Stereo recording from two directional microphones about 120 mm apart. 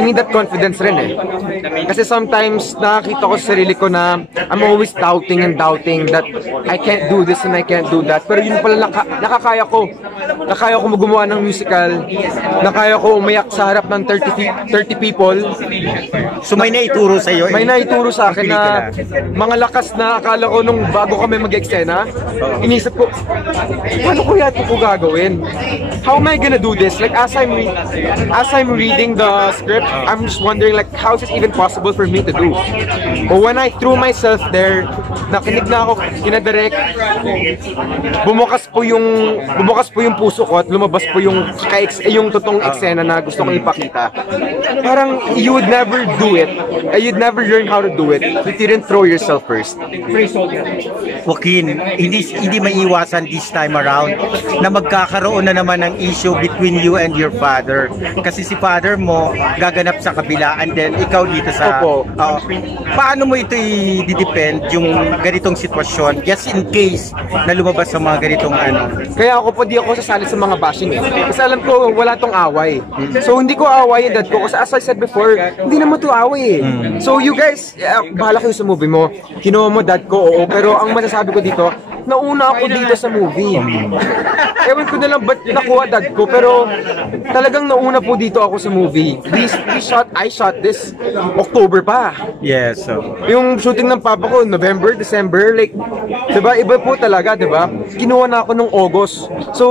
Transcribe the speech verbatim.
I mean that confidence rin eh. Kasi sometimes nakakita ko sa sarili ko na I'm always doubting and doubting that I can't do this and I can't do that. Pero yun pala naka, nakakaya ko. Nakaya ko gumawa ng musical. Nakaya ko umayak sa harap ng thirty people. So may naituro sa iyo? May naituro sa akin na mga lakas na akala ko nung bago kami mag-eksena. Inisip ko, paano ko yan ko gagawin? How am I gonna do this? Like as I'm, as I'm reading the script, I'm just wondering like, how is this even possible for me to do? But when I threw myself there, nakinig na ako, kinadirect, bumukas po yung, bumukas po yung puso ko at lumabas po yung, yung totoong eksena na gusto kong ipakita. Parang, you would never do it. You'd never learn how to do it if you didn't throw yourself first. Joaquin, hindi, hindi maiiwasan this time around na magkakaroon na naman ng issue between you and your father. Kasi si father mo, gaganap sa kabila and then ikaw dito sa Opo. Uh, paano mo ito i-depend yung ganitong sitwasyon just in case na lumabas sa mga ganitong ano? Kaya ako po di ako sasali sa mga bashing eh. Kasi alam ko wala tong away. Hmm. So hindi ko awayin dad ko kasi as I said before, hindi naman to away eh. Hmm. So you guys, uh, bahala kayo sa movie mo. Kinuha mo dad ko, oo. Pero ang masasabi ko dito, nauna ako dito sa movie. Ewan ko na lang ba't nakuha dad ko, pero talagang nauna po dito ako sa movie. This, this shot, I shot this October pa. Yes. So. Yung shooting ng papa ko, November, December, like, diba, iba po talaga, diba? Kinuha na ako nung August. So,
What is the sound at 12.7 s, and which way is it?
Speech, 25° left (ahead or behind).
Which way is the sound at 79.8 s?
50° left (ahead or behind).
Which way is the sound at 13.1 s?
35° left (ahead or behind).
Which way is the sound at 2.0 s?
35° left (ahead or behind).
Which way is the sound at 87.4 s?
45° left (ahead or behind).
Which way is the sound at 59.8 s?
15° left (ahead or behind).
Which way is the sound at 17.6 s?
35° left (ahead or behind).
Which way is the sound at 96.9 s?
35° left (ahead or behind).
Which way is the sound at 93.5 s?
40° left (ahead or behind).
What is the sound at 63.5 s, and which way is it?
A man's voice, 30° left (ahead or behind).